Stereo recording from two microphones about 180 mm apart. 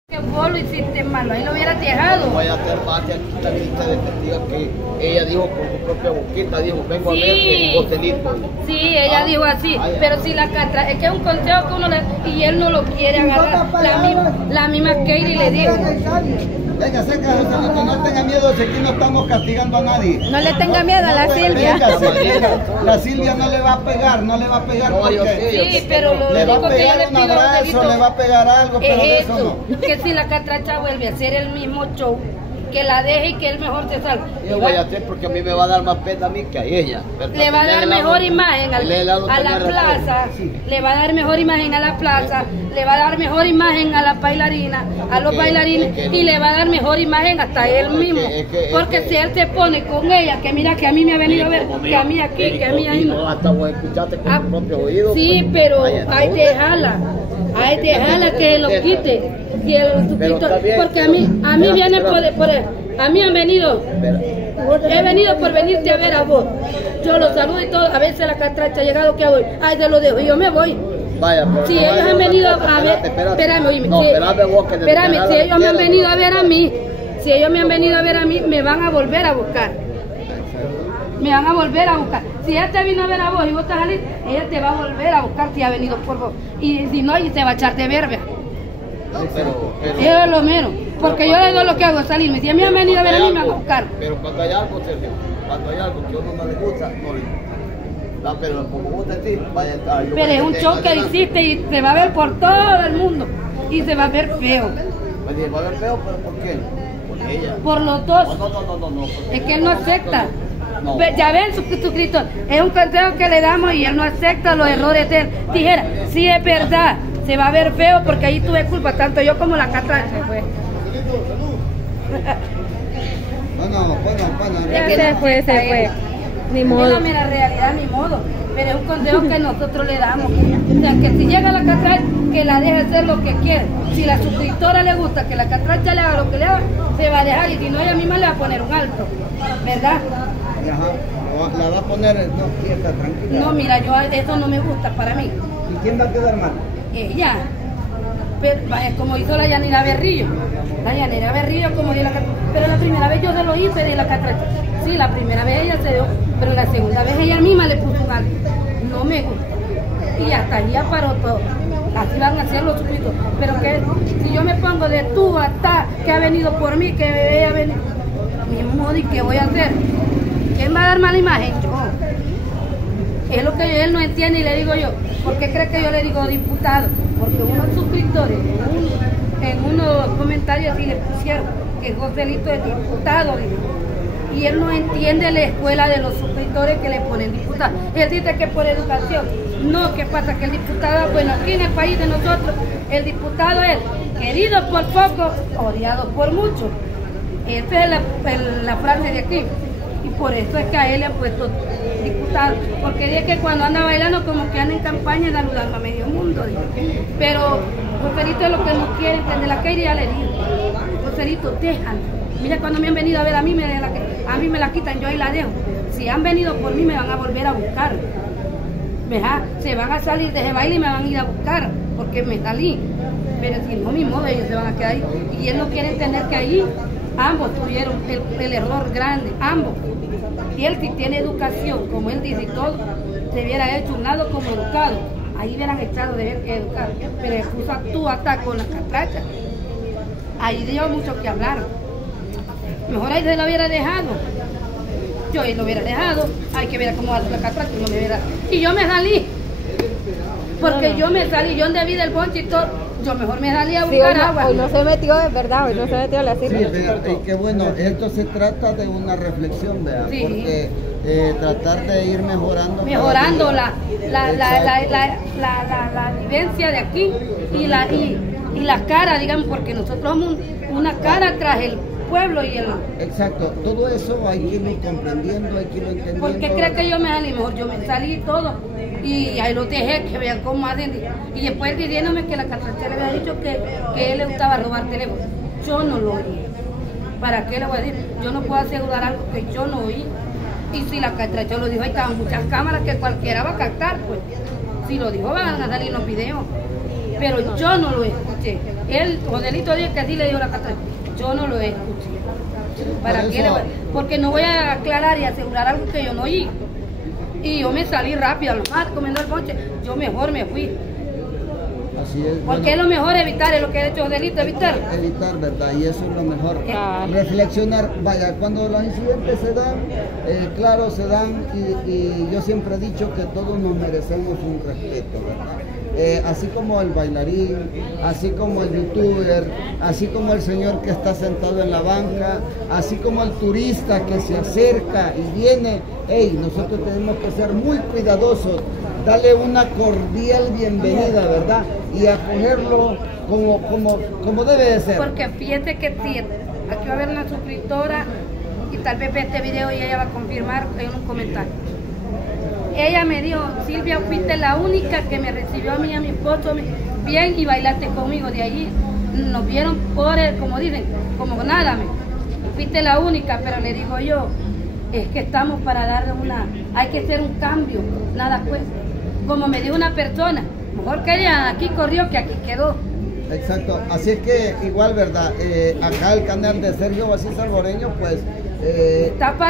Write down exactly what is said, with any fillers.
¿Qué vos lo hiciste malo? Ahí lo hubieras dejado. No vaya a hacer base aquí la lista de testigos que ella dijo por su propia boquita, dijo, vengo sí. a verte, Joselito. Sí, ella ah, dijo así, vaya. Pero si la catra, es que es un consejo que uno le, y él no lo quiere agarrar. La, misma, la misma Katie le dijo. Venga, seca, Joselito, no tenga miedo, aquí no estamos castigando a nadie. No le tenga miedo a la no, Silvia. Venga, Silvia. La Silvia no le va a pegar, no le va a pegar. No, porque sí, pero lo le único va a pegar que yo le pido un abrazo, le va a pegar algo, pero de eso no. Que si la catracha vuelve a hacer el mismo show, que la deje y que él mejor se salga. Yo voy a hacer porque a mí me va a dar más pena a mí que a ella. Le va a dar mejor imagen a la plaza, le va a dar mejor imagen a la plaza, le va a dar mejor imagen a las bailarinas, a los bailarines y le va a dar mejor imagen hasta él mismo. Porque si él se pone con ella, que mira que a mí me ha venido a ver, que a mí aquí, que a mí ahí no. Hasta vos escuchaste con tu propio oído. Sí, pero hay que dejarla, hay que dejarla que lo quite. Y el suquito, porque a mí, a mí viene por, por a mí han venido, he venido por venirte a ver a vos. Yo los saludo y todo, a veces la catracha ha llegado, ¿qué hago? Ay, te lo dejo, y yo me voy. Vaya, pero si no ellos han venido a ver, espérame, oíme, no, si, espérame, si ellos me han venido a ver a mí, si ellos me han venido a ver a mí, me van a volver a buscar. Me van a volver a buscar. Si ella te vino a ver a vos y vos te salís, ella te va a volver a buscar si ha venido por vos. Y si no, y se va a echar de verga. No, pero, pero, eso es lo menos, porque pero, yo le doy lo que hago, salirme. Si a mí han venido a ver a mí, me van a buscar. Pero cuando hay algo, Sergio, cuando hay algo que a uno no le gusta, no le gusta. No, pero como vos decís, vaya a estar. Pero es un show que hiciste y se va a ver por todo el mundo. Y se va a ver feo. Pues se va a ver feo, pero ¿por qué? Por ella. Por los dos. No, no, no, no, no. Es que él no acepta. No. Ya ven, suscriptor, es un consejo que le damos y él no acepta los errores de él. Dijera, sí es verdad. Se va a ver feo porque ahí tuve culpa, tanto yo como la catracha. Pues. No, no, no, pues no, pues no. Ya que se fue, se fue. Ni modo. No, mira, realidad, ni modo. Pero es un consejo que nosotros le damos. O sea, que si llega la catracha, que la deje hacer lo que quiere. Si la suscriptora le gusta que la catracha le haga lo que le haga, se va a dejar. Y si no, ella misma le va a poner un alto. ¿Verdad? Ajá. La va a poner, no, quieta, tranquila. No, mira, yo eso no me gusta para mí. ¿Y quién va a quedar mal? Ella, pero, como hizo la Yanira Berrillo, la Yanira Berrillo como dio la catracha, pero la primera vez yo se lo hice de la catracha, sí, la primera vez ella se dio, pero la segunda vez ella misma le puso un alto, no me gusta, y hasta ahí ya paró todo, así van a hacer los suscritos, pero que si yo me pongo de tú hasta que ha venido por mí, que ella ha venido, ni modo, ¿y qué voy a hacer? ¿Quién va a dar mala imagen? Yo. Es lo que él no entiende y le digo yo. ¿Por qué cree que yo le digo diputado? Porque unos suscriptores en, un, en unos comentarios así le pusieron que Joselito es diputado. Y él no entiende la escuela de los suscriptores que le ponen diputado. Él dice que por educación. No, ¿qué pasa? Que el diputado, bueno, aquí en el país de nosotros, el diputado es querido por poco, odiado por muchos. Esta es la, la franja de aquí. Y por eso es que a él le han puesto diputado. Porque dice que cuando anda bailando como que anda en campaña saludando a medio mundo. Dice. Pero Joserito es lo que no quiere entender. La que ya le digo. Joserito, déjalo. Mira, cuando me han venido a ver a mí, me la, a mí me la quitan, yo ahí la dejo. Si han venido por mí, me van a volver a buscar. ¿Verdad? Se van a salir de ese baile y me van a ir a buscar, porque me salí. Pero si no, mi modo, ellos se van a quedar ahí. Y él no quiere entender que ahí ambos tuvieron el, el error grande, ambos. Y él, si tiene educación, como él dice y todo, se hubiera hecho un lado como educado. Ahí hubieran echado de él que educar. Pero excusa tú hasta con la catracha. Ahí dio mucho que hablar. Mejor ahí se lo hubiera dejado. Yo ahí lo hubiera dejado. Hay que ver cómo va la catracha. No me hubiera... Y yo me salí. Porque yo me salí. Yo debí del bonche y todo. Yo mejor me salí a buscar sí, hoy no, agua. Hoy no se metió, de verdad. Hoy no se metió a la cita. Sí, y qué bueno. Esto se trata de una reflexión, vea. Sí. Porque eh, tratar de ir mejorando. Mejorando la la, la, la, la, la, la, la vivencia de aquí. Y la, y, y la cara, digamos, porque nosotros somos una cara tras el pueblo y el... Exacto, todo eso hay que irlo comprendiendo, hay que irlo entendiendo. ¿Por qué cree que yo me salí? Mejor yo me salí y todo, y ahí lo dejé, que vean cómo hacen, y después diciéndome que la catracha le había dicho que, que él le gustaba robar teléfono. Yo no lo oí. ¿Para qué le voy a decir? Yo no puedo asegurar algo que yo no oí. Y si la catracha lo dijo, ahí estaban muchas cámaras que cualquiera va a captar, pues. Si lo dijo, van a salir los videos. Pero yo no lo escuché. Él, Joselito dijo que así le dijo la catracha. Yo no lo escuché. ¿Para qué le voy? Porque no voy a aclarar y asegurar algo que yo no oí. Y yo me salí rápido, nomás comiendo el bonche. Yo mejor me fui. Así es. Porque bueno, es lo mejor evitar, es lo que ha hecho Joselito, evitar. Evitar, ¿verdad? Y eso es lo mejor. Ah. Reflexionar. Vaya, cuando los incidentes se dan, eh, claro, se dan. Y, y yo siempre he dicho que todos nos merecemos un respeto, ¿verdad? Eh, así como el bailarín, así como el youtuber, así como el señor que está sentado en la banca, así como el turista que se acerca y viene, hey, nosotros tenemos que ser muy cuidadosos, darle una cordial bienvenida, ¿verdad? Y acogerlo como, como, como debe de ser. Porque fíjate que sí, aquí va a haber una suscriptora y tal vez ve este video y ella va a confirmar en un comentario. Ella me dijo, Silvia, fuiste la única que me recibió a mí y a mi esposo bien y bailaste conmigo. De ahí nos vieron por el, como dicen, como nada. Me. Fuiste la única, pero le digo yo, es que estamos para darle una, hay que hacer un cambio, nada cuesta. Como me dijo una persona, mejor que ella aquí corrió que aquí quedó. Exacto, así es que igual, ¿verdad? Eh, acá el canal de Sergio Basí Salvoreño, pues... Eh, está para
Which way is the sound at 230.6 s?
10° left (ahead or behind).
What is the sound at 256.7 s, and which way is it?
Speech, 70° left (ahead or behind).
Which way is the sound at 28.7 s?
30° left (ahead or behind).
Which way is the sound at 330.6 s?
70° left (ahead or behind).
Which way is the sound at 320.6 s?
65° left (ahead or behind).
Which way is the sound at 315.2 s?
75° left (ahead or behind).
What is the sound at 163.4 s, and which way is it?
Speech, 10° left (ahead or behind).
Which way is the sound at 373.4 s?
70° left (ahead or behind).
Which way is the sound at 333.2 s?
75° left (ahead or behind).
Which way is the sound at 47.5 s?
25° left (ahead or behind).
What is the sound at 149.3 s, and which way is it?
Speech, 15° left (ahead or behind).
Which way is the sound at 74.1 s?
15° right (ahead or behind).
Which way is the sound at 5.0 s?
15° right (ahead or behind).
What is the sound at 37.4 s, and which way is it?
A woman's voice, 30° left (ahead or behind).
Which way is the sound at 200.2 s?
15° left (ahead or behind).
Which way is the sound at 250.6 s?
10° left (ahead or behind).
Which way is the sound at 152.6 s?
15° left (ahead or behind).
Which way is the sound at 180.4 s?
5° left (ahead or behind).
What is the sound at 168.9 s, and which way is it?
A woman's voice, 10° left (ahead or behind).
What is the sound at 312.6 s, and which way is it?
A woman's voice, 5° left (ahead or behind).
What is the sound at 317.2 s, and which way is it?
A man's voice, 70° left (ahead or behind).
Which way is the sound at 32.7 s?
25° left (ahead or behind).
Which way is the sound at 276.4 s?
10° left (ahead or behind).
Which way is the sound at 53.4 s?
15° right (ahead or behind).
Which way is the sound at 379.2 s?
10° left (ahead or behind).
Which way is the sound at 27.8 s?
80° left.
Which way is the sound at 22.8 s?
80° left.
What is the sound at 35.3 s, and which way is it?
A man's voice, 10° right (ahead or behind).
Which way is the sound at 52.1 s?
40° left (ahead or behind).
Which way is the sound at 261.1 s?
70° left (ahead or behind).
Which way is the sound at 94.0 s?
30° left (ahead or behind).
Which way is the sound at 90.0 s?
10° right (ahead or behind).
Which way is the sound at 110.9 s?
5° right (ahead or behind).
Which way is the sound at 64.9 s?
30° left (ahead or behind).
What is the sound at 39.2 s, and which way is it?
A woman's voice, 30° left (ahead or behind).